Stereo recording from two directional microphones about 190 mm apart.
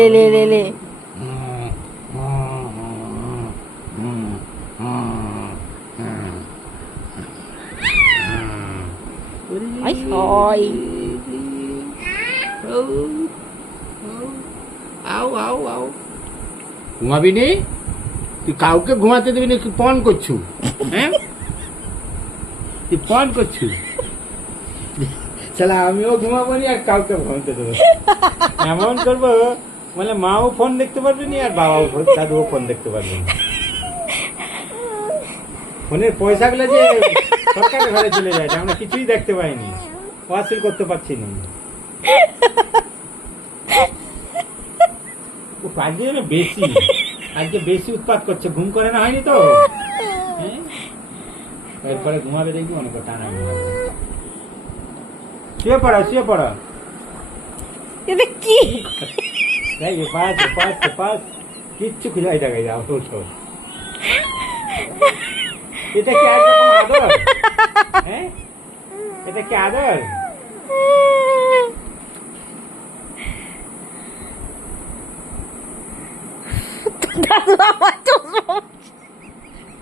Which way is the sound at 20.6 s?
Centre (ahead or behind).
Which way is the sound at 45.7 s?
30° right (ahead or behind).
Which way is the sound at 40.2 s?
5° left (ahead or behind).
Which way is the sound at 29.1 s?
Centre (ahead or behind).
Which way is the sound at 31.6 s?
10° right (ahead or behind).